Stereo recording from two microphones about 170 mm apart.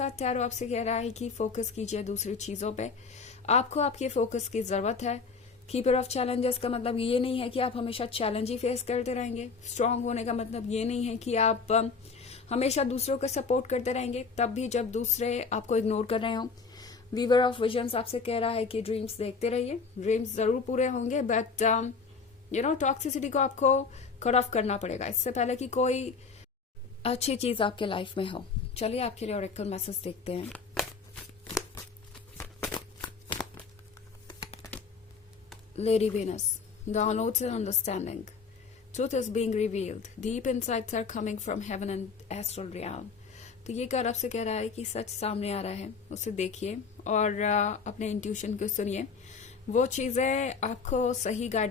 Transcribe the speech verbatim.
Tarot आपसे कह रहा है कि फोकस कीजिए दूसरी चीज़ों पे, आपको आपके फोकस की ज़रूरत है। कीपर ऑफ चैलेंजेस का मतलब ये नहीं है कि आप हमेशा चैलेंज ही फेस करते रहेंगे। स्ट्रांग होने का मतलब ये नहीं है कि आप हमेशा दूसरों का सपोर्ट करते रहेंगे, तब भी जब दूसरे आपको इग्नोर कर रहे हों। वीवर ऑफ विजन्स आपसे कह रहा है कि ड्रीम्स देखते रहिए, ड्रीम्स जरूर पूरे होंगे, बट यू नो टॉक्सिसिटी को आपको कट ऑफ करना पड़ेगा इससे पहले कि कोई अच्छी चीज आपके लाइफ में हो। चलिए आपके लिए ऑरेकल मैसेज देखते हैं। Lady Venus, downloads and understanding. Truth is being revealed. Deep insights are coming from heaven and astral realm. तो ये कार्ड आपसे कह रहा है कि सच सामने आ रहा है, उसे देखिए और अपने इंट्यूशन को सुनिए। वो चीजें आपको सही गाइड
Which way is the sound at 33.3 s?
10° left (ahead or behind).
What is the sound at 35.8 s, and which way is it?
Speech, 40° left (ahead or behind).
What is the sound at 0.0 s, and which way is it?
Speech, 40° left (ahead or behind).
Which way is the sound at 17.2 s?
25° left (ahead or behind).